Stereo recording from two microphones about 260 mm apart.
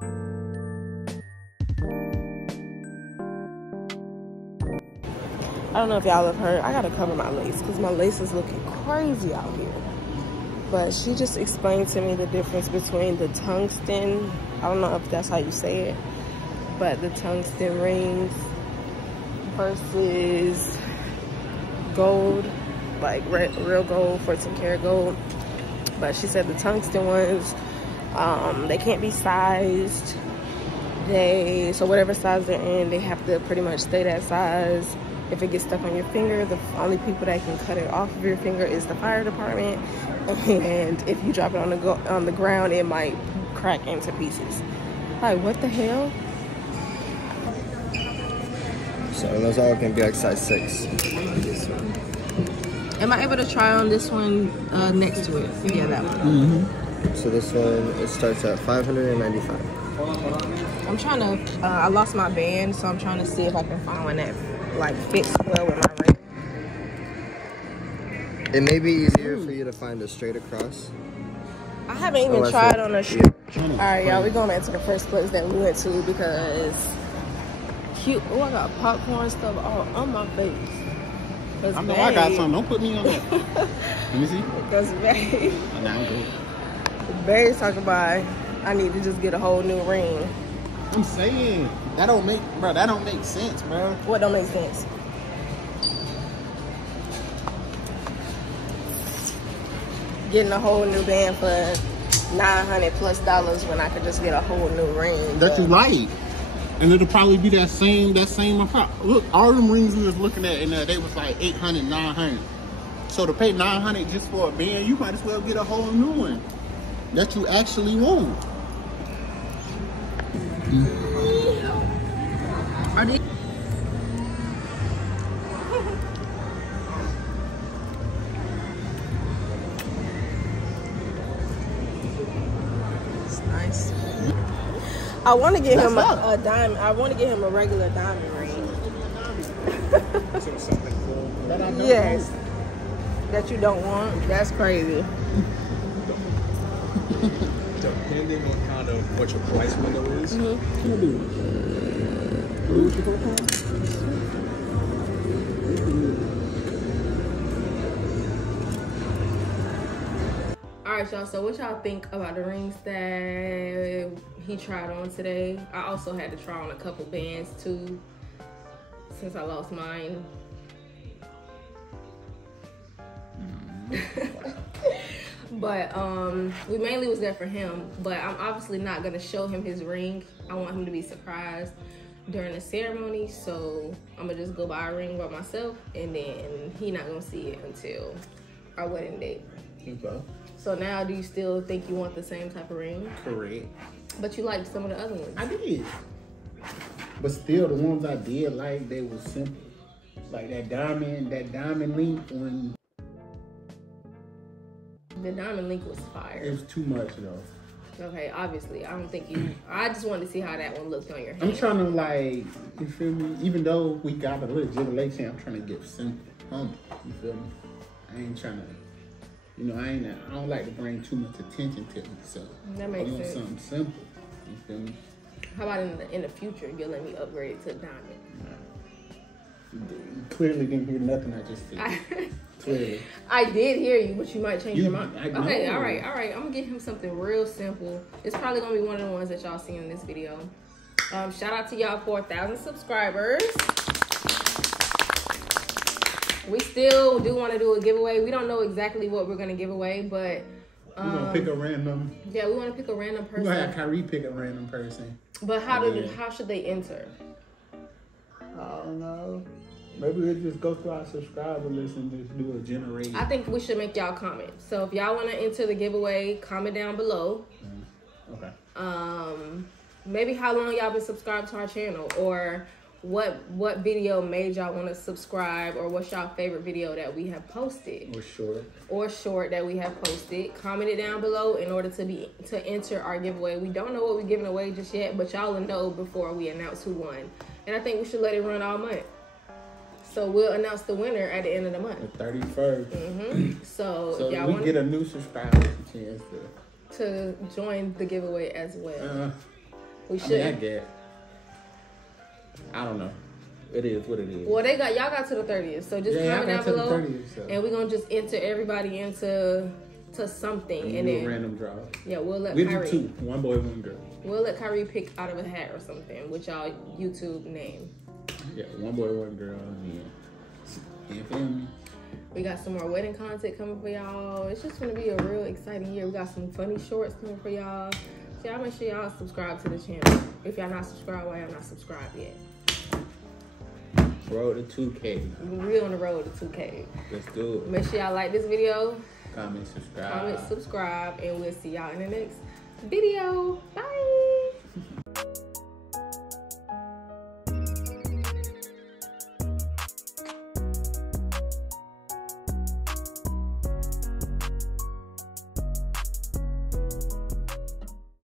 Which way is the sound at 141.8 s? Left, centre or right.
Centre.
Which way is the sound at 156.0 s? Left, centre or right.
Centre.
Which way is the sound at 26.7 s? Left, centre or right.
Centre.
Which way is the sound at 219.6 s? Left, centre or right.
Centre.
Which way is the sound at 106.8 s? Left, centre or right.
Right.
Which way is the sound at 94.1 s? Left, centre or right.
Left.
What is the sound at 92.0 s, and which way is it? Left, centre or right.
A man's voice, centre.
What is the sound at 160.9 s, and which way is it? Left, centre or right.
A woman's voice, centre.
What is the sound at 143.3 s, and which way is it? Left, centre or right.
Speech, centre.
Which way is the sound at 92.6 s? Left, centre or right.
Centre.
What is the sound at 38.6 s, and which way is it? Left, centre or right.
Speech, centre.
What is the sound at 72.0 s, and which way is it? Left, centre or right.
Speech, centre.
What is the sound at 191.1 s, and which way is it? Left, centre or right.
A woman's voice, centre.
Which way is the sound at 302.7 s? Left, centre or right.
Centre.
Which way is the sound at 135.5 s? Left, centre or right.
Centre.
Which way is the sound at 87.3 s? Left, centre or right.
Centre.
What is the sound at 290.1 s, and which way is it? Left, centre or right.
A woman's voice, centre.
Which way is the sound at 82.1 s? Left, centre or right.
Centre.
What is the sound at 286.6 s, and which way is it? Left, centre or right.
A woman's voice, centre.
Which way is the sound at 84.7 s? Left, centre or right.
Left.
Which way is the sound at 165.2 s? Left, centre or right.
Centre.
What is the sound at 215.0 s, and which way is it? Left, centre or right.
A woman's voice, centre.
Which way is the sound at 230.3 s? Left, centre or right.
Centre.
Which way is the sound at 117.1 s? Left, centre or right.
Centre.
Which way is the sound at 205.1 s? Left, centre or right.
Centre.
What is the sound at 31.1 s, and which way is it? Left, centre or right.
Speech, centre.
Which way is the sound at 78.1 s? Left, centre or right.
Centre.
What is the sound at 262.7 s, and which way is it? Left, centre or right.
Speech, centre.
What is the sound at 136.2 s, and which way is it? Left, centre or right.
Speech, right.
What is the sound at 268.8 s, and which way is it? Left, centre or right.
Speech, centre.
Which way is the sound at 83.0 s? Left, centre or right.
Left.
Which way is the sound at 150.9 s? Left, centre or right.
Centre.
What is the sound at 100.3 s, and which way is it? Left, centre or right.
Speech, centre.